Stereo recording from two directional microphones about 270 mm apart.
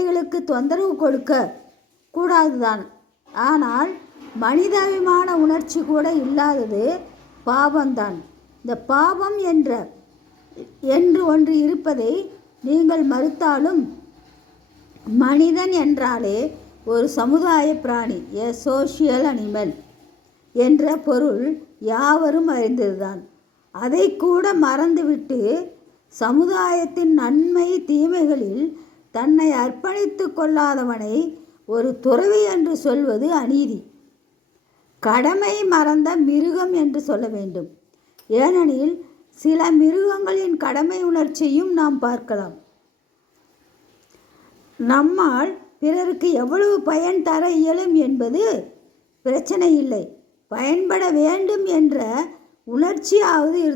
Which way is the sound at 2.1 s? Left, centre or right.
Centre.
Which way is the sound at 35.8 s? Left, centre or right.
Centre.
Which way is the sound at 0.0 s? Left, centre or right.
Centre.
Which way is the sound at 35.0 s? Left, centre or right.
Centre.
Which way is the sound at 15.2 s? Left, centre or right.
Centre.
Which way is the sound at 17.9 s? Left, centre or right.
Centre.